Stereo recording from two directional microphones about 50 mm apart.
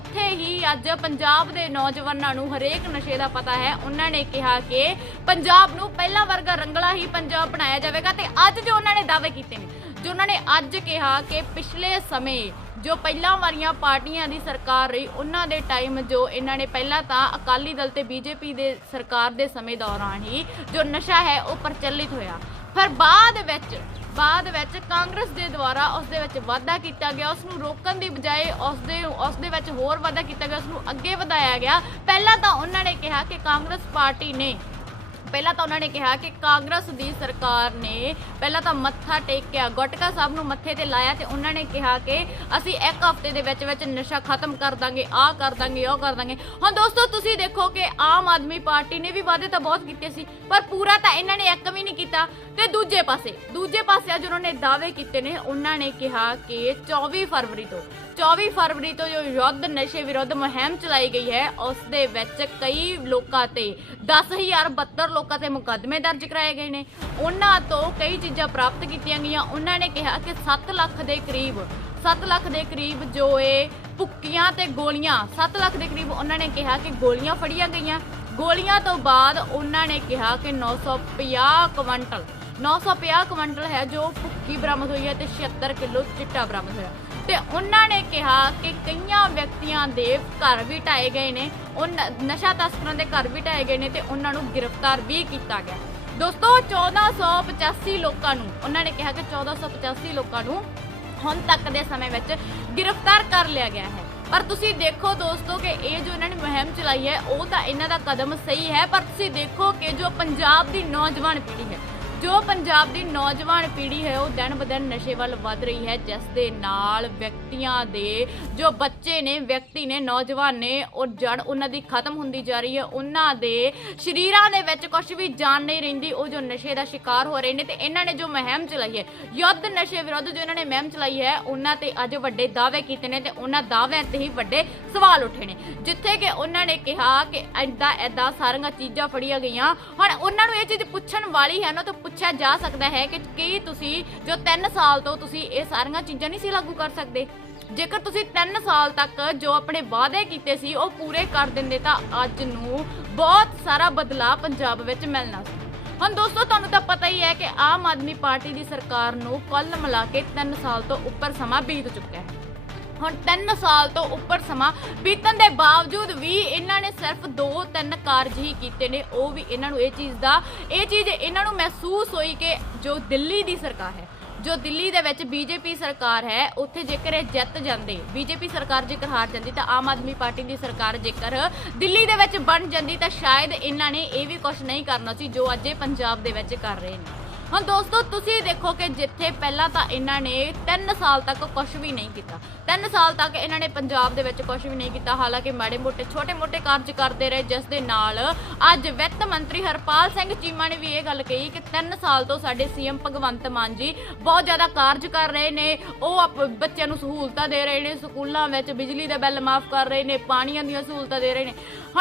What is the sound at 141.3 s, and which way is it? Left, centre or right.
A woman's voice, right.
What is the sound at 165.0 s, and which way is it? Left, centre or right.
A woman's voice, right.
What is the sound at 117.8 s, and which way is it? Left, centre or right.
A woman's voice, right.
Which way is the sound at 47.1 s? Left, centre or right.
Right.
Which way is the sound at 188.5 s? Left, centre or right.
Right.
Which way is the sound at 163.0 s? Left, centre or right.
Right.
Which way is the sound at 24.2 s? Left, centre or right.
Right.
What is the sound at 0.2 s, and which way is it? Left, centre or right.
A woman's voice, right.